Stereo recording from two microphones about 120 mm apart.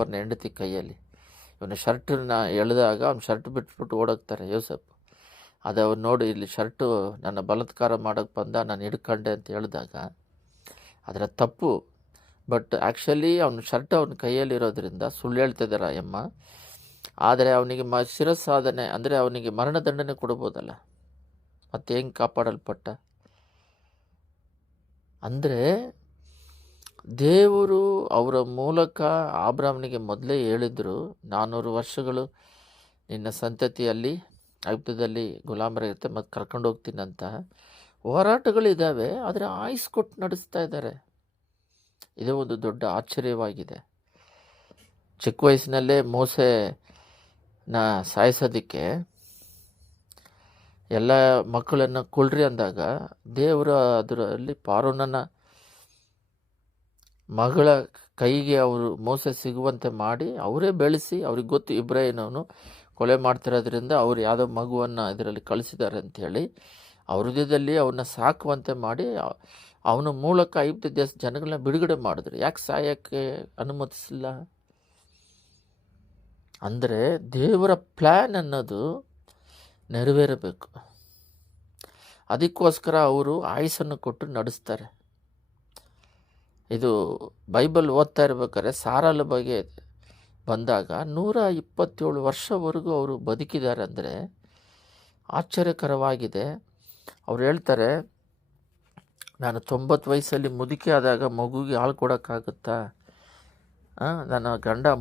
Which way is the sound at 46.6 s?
5° right (ahead or behind).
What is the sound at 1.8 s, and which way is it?
Speech, 45° right (ahead or behind).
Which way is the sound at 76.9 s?
15° left (ahead or behind).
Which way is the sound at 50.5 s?
5° right (ahead or behind).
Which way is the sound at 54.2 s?
5° right (ahead or behind).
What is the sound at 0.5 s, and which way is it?
Speech, 45° right (ahead or behind).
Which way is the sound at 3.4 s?
20° right (ahead or behind).